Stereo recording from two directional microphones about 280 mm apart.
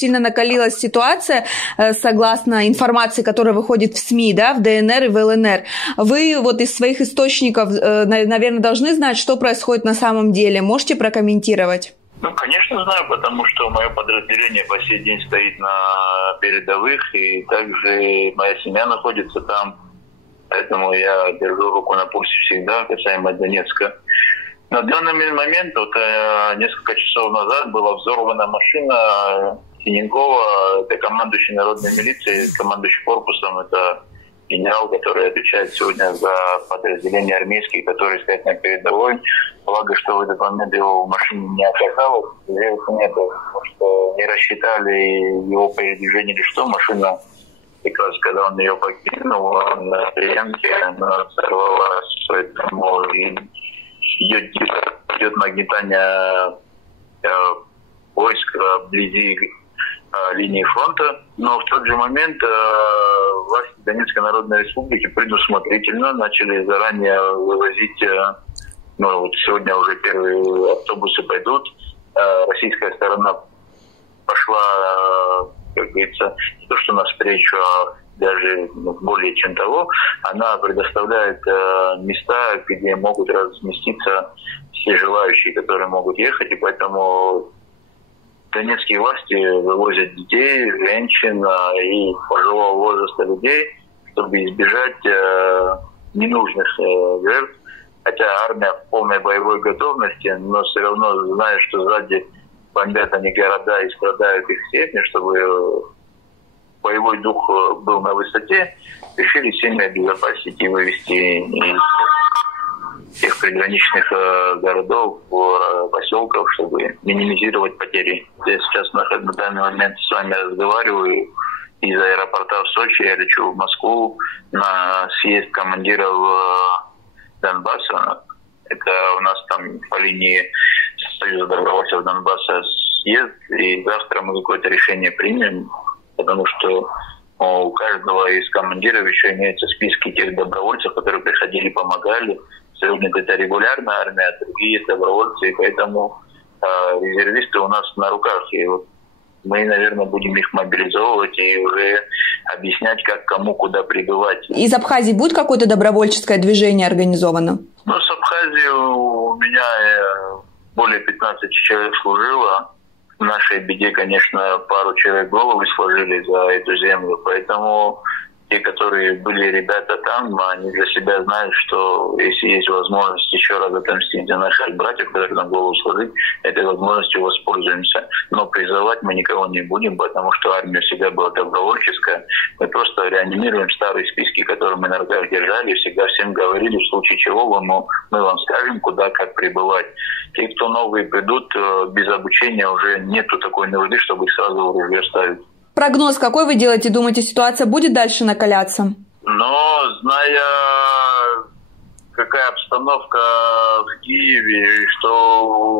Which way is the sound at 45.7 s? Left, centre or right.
Left.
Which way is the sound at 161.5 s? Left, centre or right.
Centre.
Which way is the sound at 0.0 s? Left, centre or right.
Centre.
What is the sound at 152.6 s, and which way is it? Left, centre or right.
A man's voice, centre.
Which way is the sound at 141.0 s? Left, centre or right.
Left.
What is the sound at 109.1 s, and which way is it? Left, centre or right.
Speech, left.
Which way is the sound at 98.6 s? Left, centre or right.
Centre.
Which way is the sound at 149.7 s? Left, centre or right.
Left.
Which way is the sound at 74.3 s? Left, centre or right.
Centre.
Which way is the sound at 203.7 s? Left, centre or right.
Centre.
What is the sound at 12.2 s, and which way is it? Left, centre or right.
Speech, centre.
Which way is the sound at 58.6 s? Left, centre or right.
Centre.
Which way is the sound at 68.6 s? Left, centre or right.
Centre.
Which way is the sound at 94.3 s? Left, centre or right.
Centre.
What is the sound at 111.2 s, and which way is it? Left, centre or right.
Speech, centre.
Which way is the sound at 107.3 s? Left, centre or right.
Centre.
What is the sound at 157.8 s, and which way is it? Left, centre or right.
A man's voice, centre.